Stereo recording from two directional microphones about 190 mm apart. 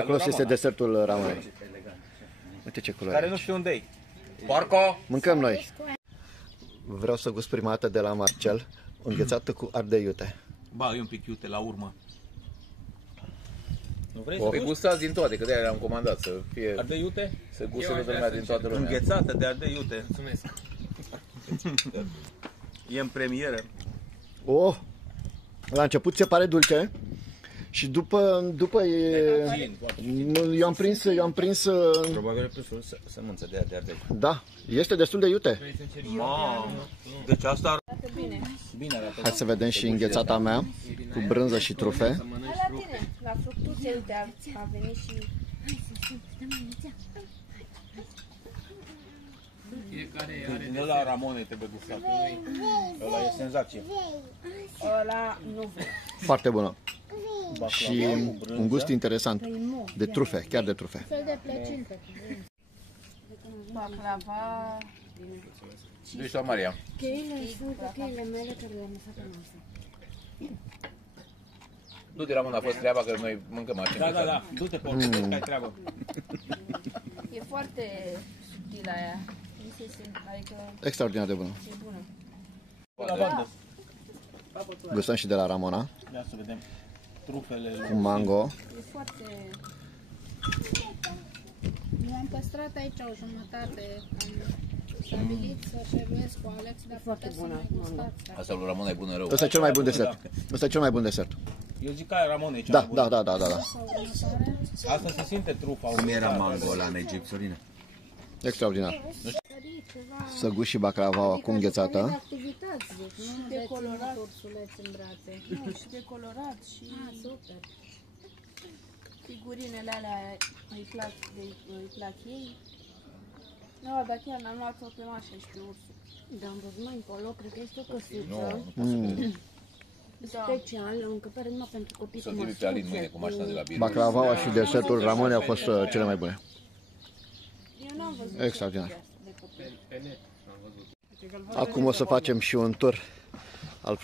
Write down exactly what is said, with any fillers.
Acolo este desertul Ramai. Uite ce culoare. Care nu știu unde e. Porco! Mâncăm noi. Vreau să gust prima dată de la Marcel, înghețată cu ardei iute. Ba, e un pic iute la urmă. Nu vrei să păi gustați din toate, că de-aia le-am comandat să fie... Ardei iute? Să guste toată lumea din toată lumea. Înghețată de ardei iute. Mulțumesc. E în premieră. Oh! La început se pare dulce și după, după e... Eu am prins, eu am prins... Probabil e plus sămânță de ardei. Da, este destul de iute. Mamă! Deci asta... Bine arată. Hai să vedem și înghețata mea cu brânză și trufe. La tine, la fructuțe, uite, a venit și... Fiecare are la Ramone trebuie gustat. Ăla e senzație. Ăla nu vreau. Foarte bună. Și un gust interesant de trufe, chiar de trufe. Fel de plăcintă. Baclava. Deci la Maria. Cheile sunt cheile mele care le-am lăsat pe masă. Du-te, Ramon, a fost treaba că noi mâncăm așa. Da, da, da. Du-te, Paul, vezi că ai treabă. E foarte subtilă aia. Adică... Extraordinar de bună. E bună. Gustăm și de la Ramona. Ia să vedem trufele cu mango. E foarte... Mi-am păstrat aici o jumătate. Am stabilit să șeruiesc cu Alex, dar foarte bună. Asta lui Ramona e bună rău. Ăsta e cel mai bun desert. Ăsta e cel mai bun desert. Eu zic că aia Ramona e cea mai bună. Da, da, da, da. Asta se simte trufa. Cum era mango ăla în Egipt, Sorine? Extraordinar. Să gust și baclavaua cu înghețată. De colorat. Nu, și de colorat și figurinele alea îi plac, îi plac ei. Nu, dar chiar n-am luat-o pe mașă și pe ursul. Dar am văzut mai încolo, cred că este o căsuță special, o încăpere numai pentru copii cu măsuțe. Baclavaua și desertul Ramone au fost cele mai bune. Extraordinar. Acum o să facem și un tur al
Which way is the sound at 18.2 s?
20° right (ahead or behind).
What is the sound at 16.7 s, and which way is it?
Speech, 30° left (ahead or behind).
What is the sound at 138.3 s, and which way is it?
Speech, centre (ahead or behind).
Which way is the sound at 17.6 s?
5° right (ahead or behind).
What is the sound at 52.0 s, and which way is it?
A child's voice, 50° right (ahead or behind).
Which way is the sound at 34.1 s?
5° left (ahead or behind).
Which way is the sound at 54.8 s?
35° right (ahead or behind).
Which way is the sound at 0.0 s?
Centre (ahead or behind).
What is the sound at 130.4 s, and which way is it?
A woman's voice, 45° left (ahead or behind).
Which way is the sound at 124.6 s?
30° right (ahead or behind).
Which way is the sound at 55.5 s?
Centre (ahead or behind).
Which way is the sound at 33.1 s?
90° right.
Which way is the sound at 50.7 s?
50° left (ahead or behind).